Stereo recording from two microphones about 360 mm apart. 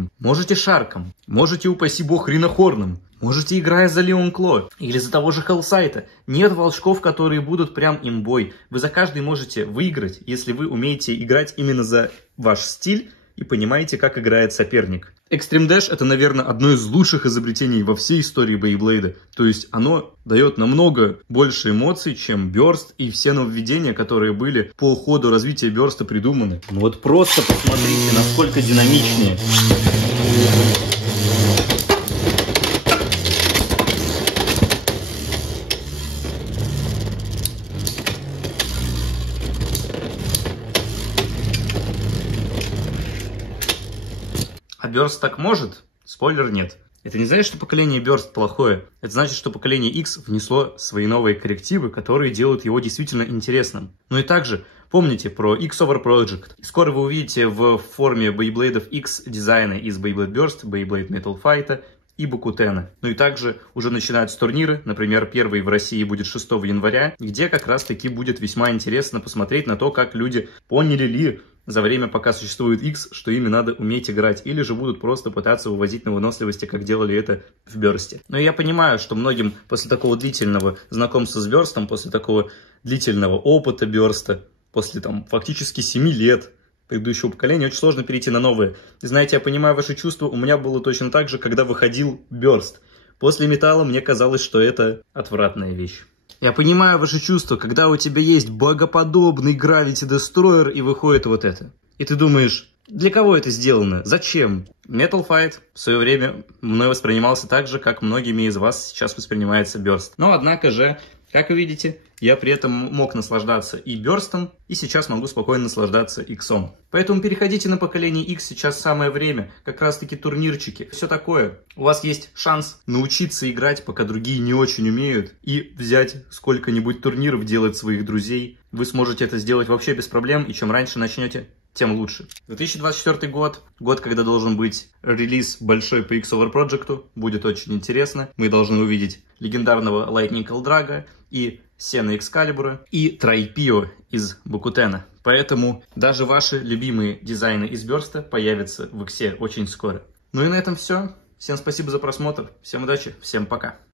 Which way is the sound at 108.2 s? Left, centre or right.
Centre.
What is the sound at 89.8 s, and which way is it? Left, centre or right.
Speech, centre.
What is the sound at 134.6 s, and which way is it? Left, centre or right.
Speech, left.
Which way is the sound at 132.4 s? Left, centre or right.
Centre.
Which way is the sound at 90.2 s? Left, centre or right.
Left.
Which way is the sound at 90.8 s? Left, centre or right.
Centre.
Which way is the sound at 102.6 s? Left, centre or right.
Left.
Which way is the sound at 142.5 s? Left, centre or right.
Centre.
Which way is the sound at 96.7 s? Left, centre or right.
Centre.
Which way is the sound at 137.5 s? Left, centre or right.
Centre.